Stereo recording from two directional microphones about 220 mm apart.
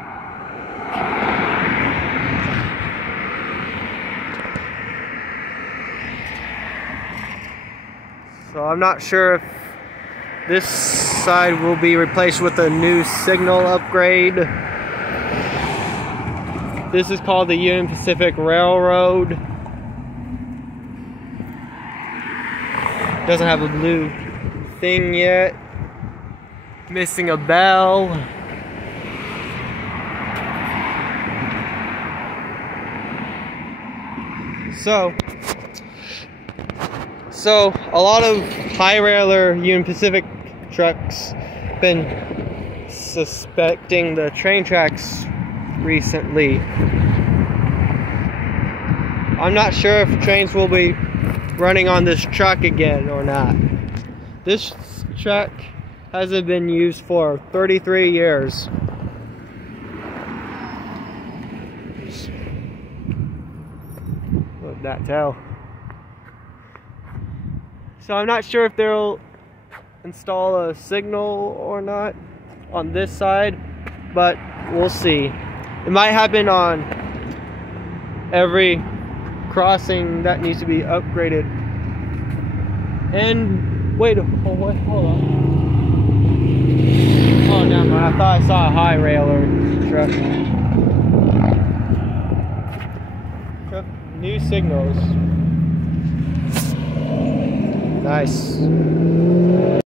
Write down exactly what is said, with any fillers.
So I'm not sure if this side will be replaced with a new signal upgrade. This is called the Union Pacific Railroad. Doesn't have a blue thing yet. Missing a bell. So, so a lot of high railer Union Pacific trucks been suspecting the train tracks recently. I'm not sure if trains will be running on this track again or not. This track hasn't been used for thirty-three years. What did that tell? So I'm not sure if they'll install a signal or not on this side, but we'll see. It might happen on every crossing that needs to be upgraded. And wait, oh wait, hold on. Oh, never mind. I thought I saw a high railer truck. Truck, new signals. Nice.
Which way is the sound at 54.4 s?
Centre (ahead or behind).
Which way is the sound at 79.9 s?
15° left (ahead or behind).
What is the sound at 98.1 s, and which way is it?
Speech, centre (ahead or behind).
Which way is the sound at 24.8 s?
5° left (ahead or behind).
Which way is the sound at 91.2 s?
15° left (ahead or behind).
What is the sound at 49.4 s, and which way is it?
Speech, 5° right (ahead or behind).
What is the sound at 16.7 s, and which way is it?
Speech, 5° left (ahead or behind).